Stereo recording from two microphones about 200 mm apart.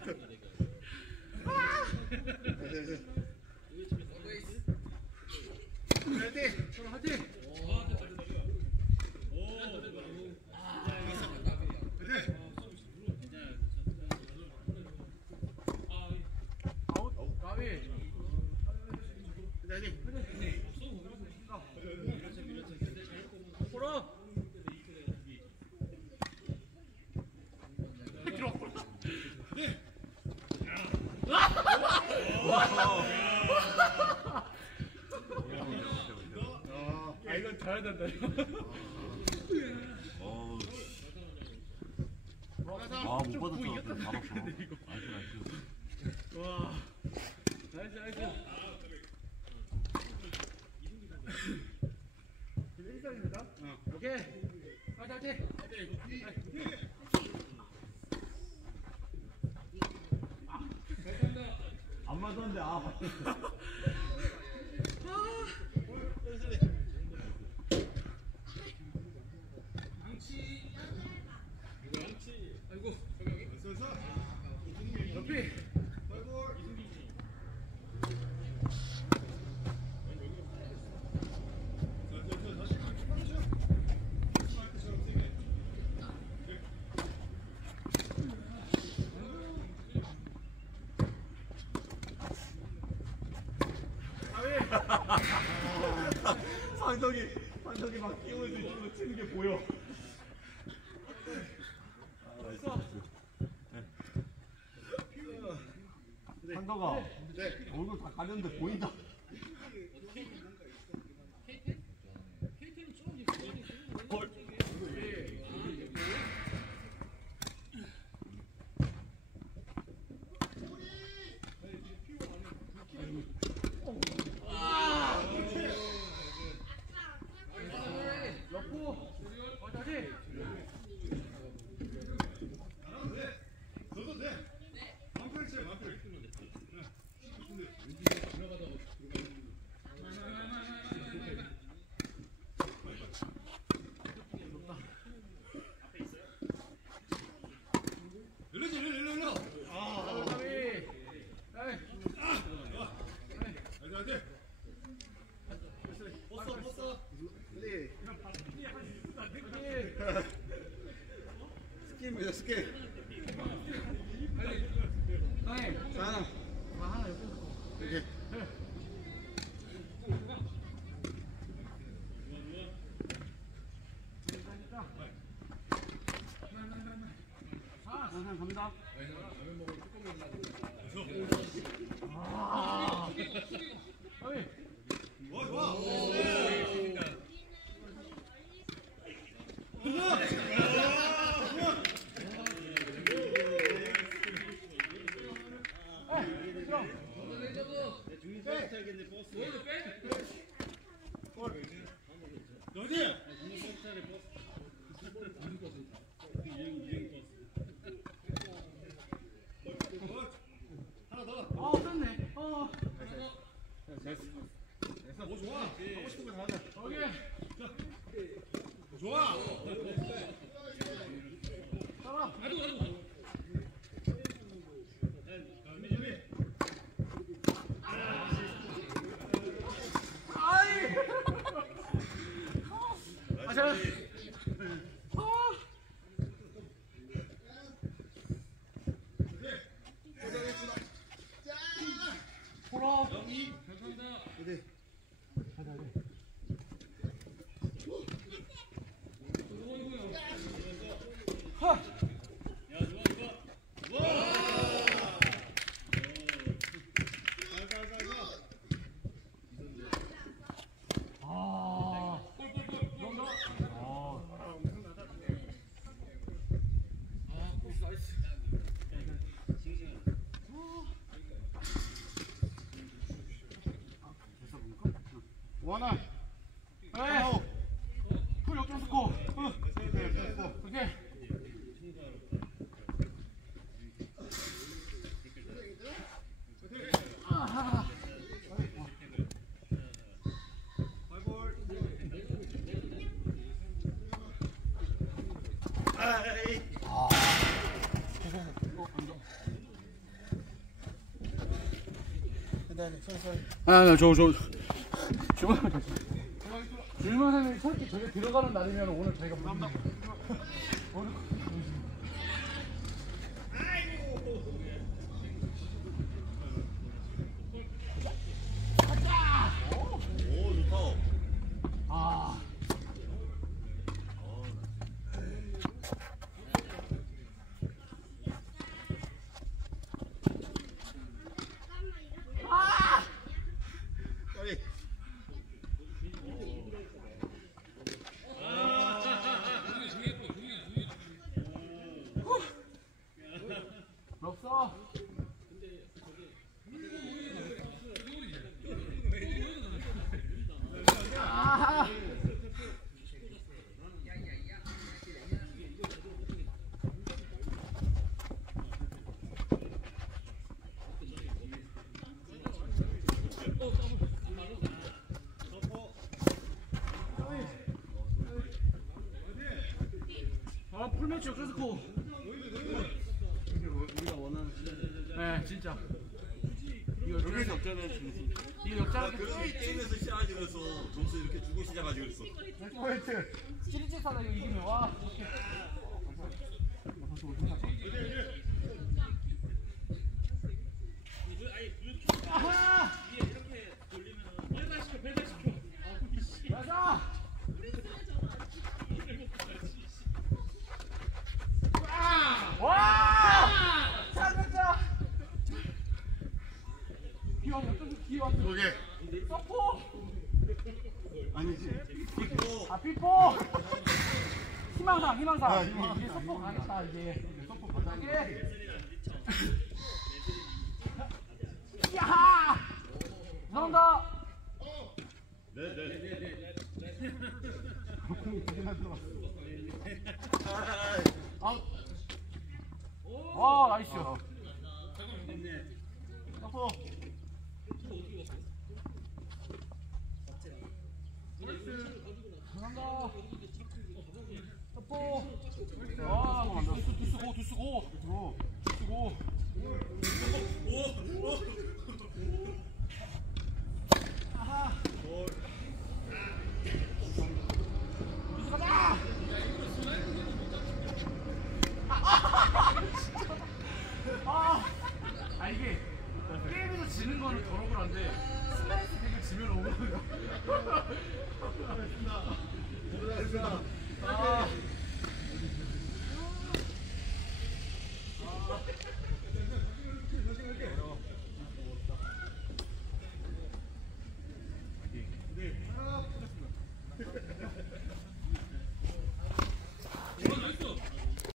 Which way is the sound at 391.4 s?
45° right (ahead or behind).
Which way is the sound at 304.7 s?
20° left (ahead or behind).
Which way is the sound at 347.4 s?
50° right (ahead or behind).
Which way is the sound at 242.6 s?
40° right (ahead or behind).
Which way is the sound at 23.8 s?
Centre (ahead or behind).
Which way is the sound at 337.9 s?
55° right (ahead or behind).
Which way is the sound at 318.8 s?
30° right (ahead or behind).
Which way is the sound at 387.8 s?
40° right (ahead or behind).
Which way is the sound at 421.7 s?
25° left (ahead or behind).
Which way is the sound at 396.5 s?
25° right (ahead or behind).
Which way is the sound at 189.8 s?
35° right (ahead or behind).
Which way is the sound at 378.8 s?
5° right (ahead or behind).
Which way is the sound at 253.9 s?
45° right (ahead or behind).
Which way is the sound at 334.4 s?
Centre (ahead or behind).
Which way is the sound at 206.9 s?
50° right (ahead or behind).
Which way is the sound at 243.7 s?
55° right (ahead or behind).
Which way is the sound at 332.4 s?
15° right (ahead or behind).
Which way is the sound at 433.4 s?
10° left (ahead or behind).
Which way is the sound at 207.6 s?
30° right (ahead or behind).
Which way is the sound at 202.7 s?
30° right (ahead or behind).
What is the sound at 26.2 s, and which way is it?
Chop, 15° right (ahead or behind).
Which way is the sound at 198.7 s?
55° right (ahead or behind).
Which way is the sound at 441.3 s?
45° right (ahead or behind).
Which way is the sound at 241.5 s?
25° right (ahead or behind).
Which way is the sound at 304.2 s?
40° left (ahead or behind).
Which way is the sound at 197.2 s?
45° right (ahead or behind).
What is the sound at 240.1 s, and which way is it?
Goat, 55° right (ahead or behind).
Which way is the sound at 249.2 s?
50° right (ahead or behind).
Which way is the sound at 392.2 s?
30° right (ahead or behind).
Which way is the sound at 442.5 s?
25° right (ahead or behind).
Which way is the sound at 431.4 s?
20° right (ahead or behind).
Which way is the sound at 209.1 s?
10° right (ahead or behind).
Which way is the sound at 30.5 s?
25° right (ahead or behind).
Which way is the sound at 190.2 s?
50° right (ahead or behind).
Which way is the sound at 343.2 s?
50° right (ahead or behind).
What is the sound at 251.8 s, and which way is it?
Chop, 50° right (ahead or behind).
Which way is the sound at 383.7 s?
25° right (ahead or behind).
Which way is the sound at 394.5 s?
45° right (ahead or behind).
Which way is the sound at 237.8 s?
20° right (ahead or behind).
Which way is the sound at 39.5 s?
60° right (ahead or behind).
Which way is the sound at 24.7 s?
20° right (ahead or behind).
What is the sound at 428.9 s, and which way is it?
Music, 45° right (ahead or behind).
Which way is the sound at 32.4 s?
5° left (ahead or behind).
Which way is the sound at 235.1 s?
30° right (ahead or behind).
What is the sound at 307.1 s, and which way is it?
Speech, 15° right (ahead or behind).